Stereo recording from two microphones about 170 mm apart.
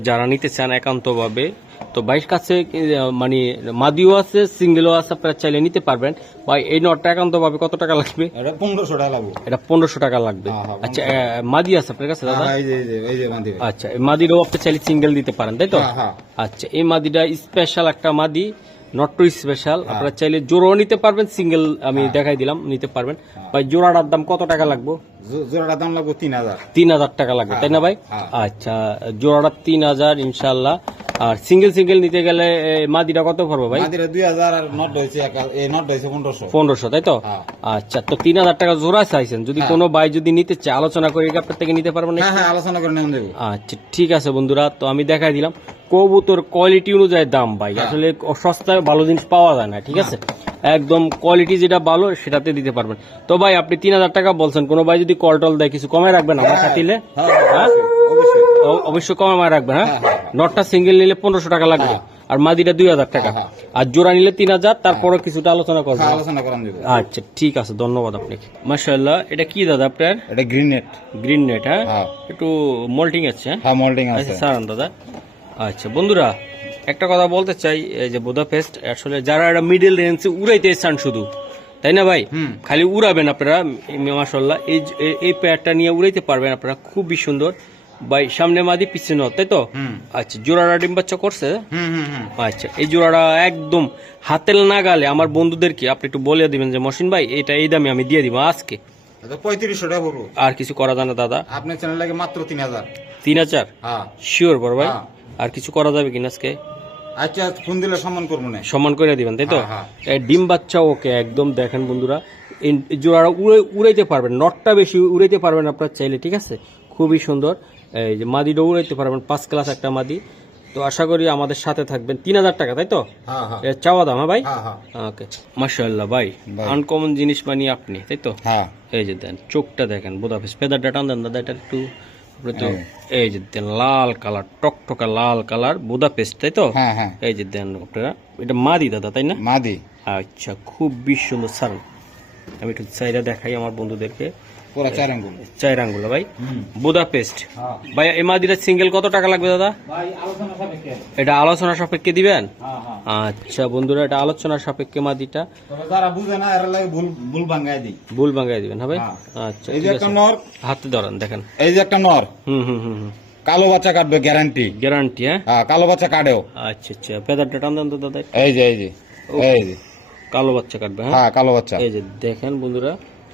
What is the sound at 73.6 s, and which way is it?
Speech, 60° left (ahead or behind).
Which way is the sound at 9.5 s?
Centre (ahead or behind).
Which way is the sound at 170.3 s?
15° right (ahead or behind).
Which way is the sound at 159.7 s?
85° left.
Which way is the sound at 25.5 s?
65° right (ahead or behind).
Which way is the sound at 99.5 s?
25° left (ahead or behind).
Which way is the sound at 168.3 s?
55° left (ahead or behind).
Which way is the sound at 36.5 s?
5° right (ahead or behind).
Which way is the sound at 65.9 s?
70° right (ahead or behind).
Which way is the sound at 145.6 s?
10° right (ahead or behind).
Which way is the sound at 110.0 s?
Centre (ahead or behind).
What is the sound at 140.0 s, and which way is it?
Speech, 15° right (ahead or behind).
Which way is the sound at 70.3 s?
80° left.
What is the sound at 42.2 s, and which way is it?
Speech, 85° right.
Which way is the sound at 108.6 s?
Centre (ahead or behind).